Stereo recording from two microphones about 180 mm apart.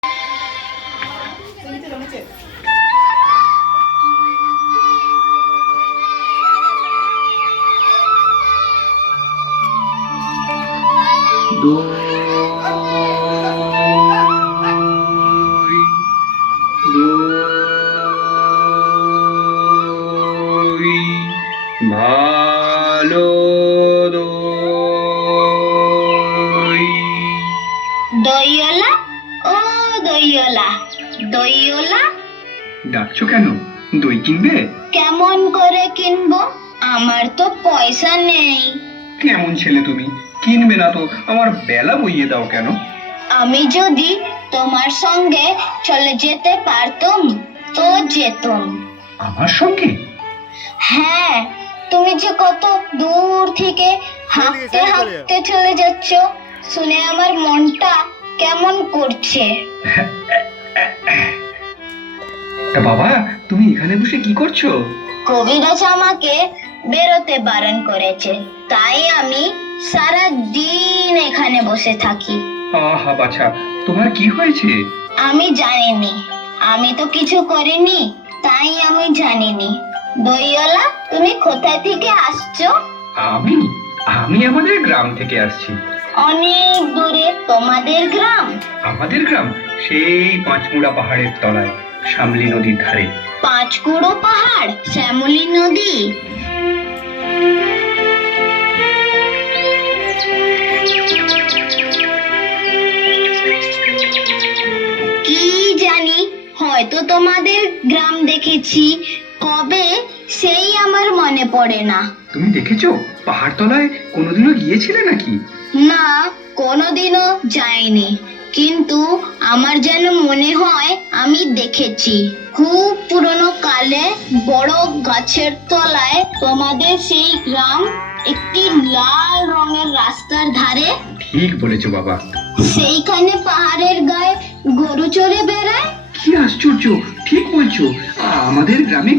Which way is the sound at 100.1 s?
65° right (ahead or behind).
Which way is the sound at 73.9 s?
60° right (ahead or behind).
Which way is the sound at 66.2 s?
60° right (ahead or behind).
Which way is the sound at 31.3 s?
75° right (ahead or behind).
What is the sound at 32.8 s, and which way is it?
Speech, 65° right (ahead or behind).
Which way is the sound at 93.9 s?
75° right (ahead or behind).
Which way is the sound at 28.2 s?
90° right.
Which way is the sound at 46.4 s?
55° right (ahead or behind).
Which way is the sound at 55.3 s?
55° right (ahead or behind).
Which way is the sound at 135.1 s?
60° right (ahead or behind).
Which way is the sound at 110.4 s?
50° right (ahead or behind).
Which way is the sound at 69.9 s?
70° right (ahead or behind).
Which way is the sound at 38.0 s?
55° right (ahead or behind).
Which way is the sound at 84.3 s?
55° right (ahead or behind).